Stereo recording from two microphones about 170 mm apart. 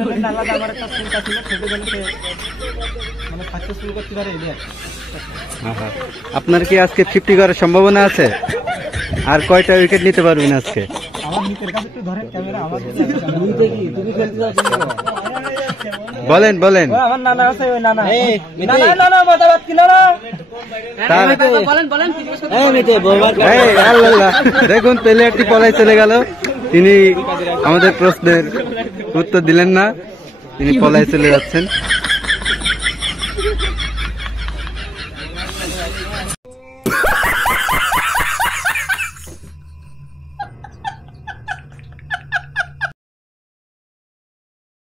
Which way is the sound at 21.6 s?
30° right (ahead or behind).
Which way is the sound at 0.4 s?
Centre (ahead or behind).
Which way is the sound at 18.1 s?
60° left (ahead or behind).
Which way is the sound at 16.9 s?
25° left (ahead or behind).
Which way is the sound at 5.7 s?
Centre (ahead or behind).